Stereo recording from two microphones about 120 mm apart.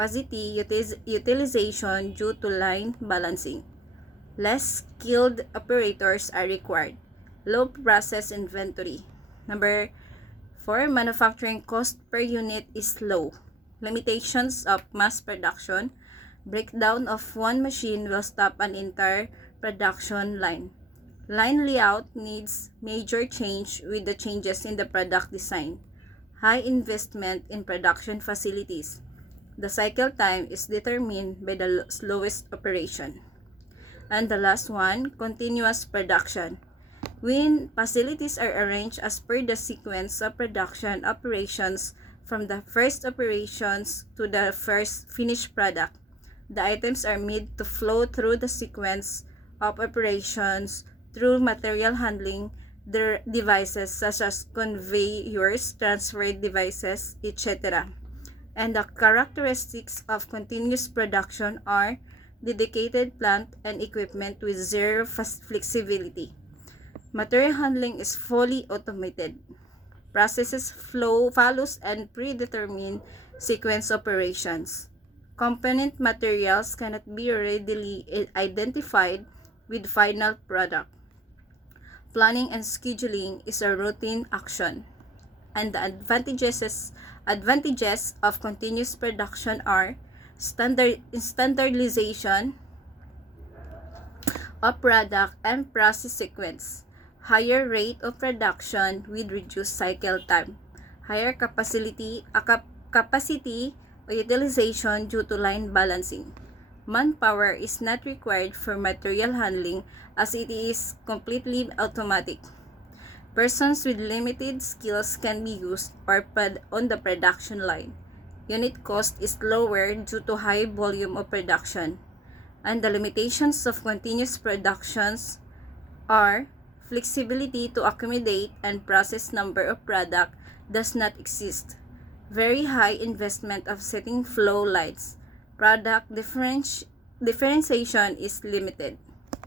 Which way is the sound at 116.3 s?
25° left (ahead or behind).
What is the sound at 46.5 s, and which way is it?
A woman's voice, 25° left (ahead or behind).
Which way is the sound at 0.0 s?
25° left (ahead or behind).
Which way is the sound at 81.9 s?
25° left (ahead or behind).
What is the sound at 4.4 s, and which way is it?
Speech, 25° left (ahead or behind).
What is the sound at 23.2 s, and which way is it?
A woman's voice, 25° left (ahead or behind).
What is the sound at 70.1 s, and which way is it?
A woman's voice, 25° left (ahead or behind).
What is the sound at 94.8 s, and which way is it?
A woman's voice, 25° left (ahead or behind).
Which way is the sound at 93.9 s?
25° left (ahead or behind).